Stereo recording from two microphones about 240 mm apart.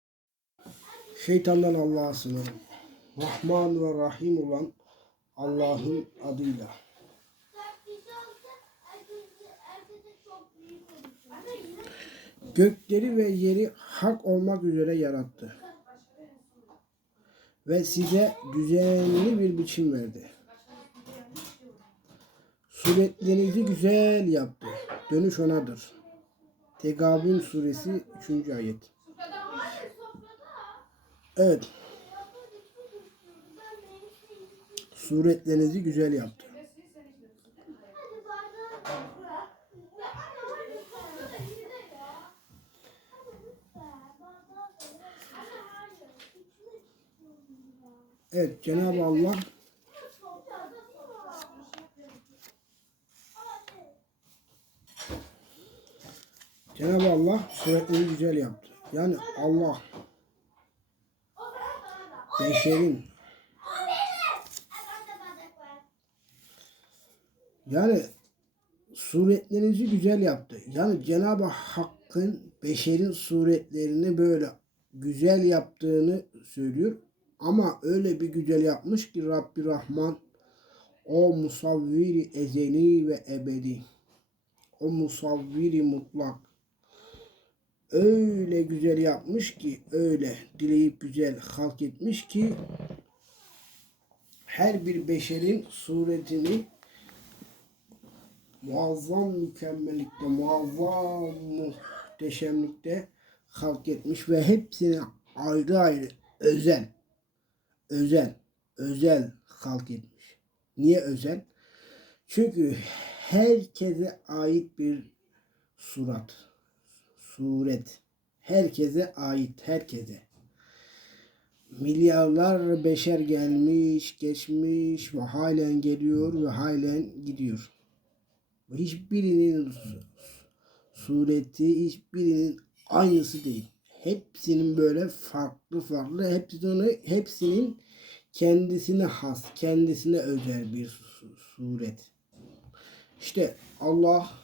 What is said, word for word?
Şeytandan Allah'a sığınırım. Rahman ve Rahim olan Allah'ın adıyla. Gökleri ve yeri hak olmak üzere yarattı. Ve size düzenli bir biçim verdi. Suretlerinizi güzel yaptı. Dönüş onadır. Tegabun suresi üçüncü ayet. Evet. Suretlerinizi güzel yaptı. Evet, Cenab-ı Allah Cenab-ı Allah suretleri güzel yaptı. Yani Allah beşerin yani suretlerinizi güzel yaptı. Yani Cenab-ı Hakk'ın beşerin suretlerini böyle güzel yaptığını söylüyor. Ama öyle bir güzel yapmış ki Rabbi Rahman, o musavviri ezeli ve ebedi, o musavviri mutlak, öyle güzel yapmış ki, öyle dileyip güzel halk etmiş ki her bir beşerin suretini muazzam mükemmellikte, muazzam muhteşemlikte halk etmiş ve hepsini ayrı ayrı özel özel özel halk etmiş. Niye özel? Çünkü herkese ait bir surat, suret, herkese ait, herkese. Milyarlar beşer gelmiş, geçmiş ve halen geliyor ve halen gidiyor. Hiçbirinin sureti, hiçbirinin aynısı değil. Hepsinin böyle farklı farklı, hepsinin, hepsinin kendisine has, kendisine özel bir suret. İşte Allah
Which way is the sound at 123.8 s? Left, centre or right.
Centre.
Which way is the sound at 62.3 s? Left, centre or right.
Right.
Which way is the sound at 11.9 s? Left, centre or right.
Centre.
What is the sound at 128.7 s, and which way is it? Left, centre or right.
Speech, centre.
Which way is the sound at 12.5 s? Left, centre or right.
Right.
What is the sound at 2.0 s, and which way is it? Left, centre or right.
Speech, right.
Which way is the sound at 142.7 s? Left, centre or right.
Centre.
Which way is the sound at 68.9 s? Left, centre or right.
Centre.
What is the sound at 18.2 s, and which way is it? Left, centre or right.
Speech, centre.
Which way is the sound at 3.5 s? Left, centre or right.
Right.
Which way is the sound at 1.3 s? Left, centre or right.
Right.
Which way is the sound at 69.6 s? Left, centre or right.
Centre.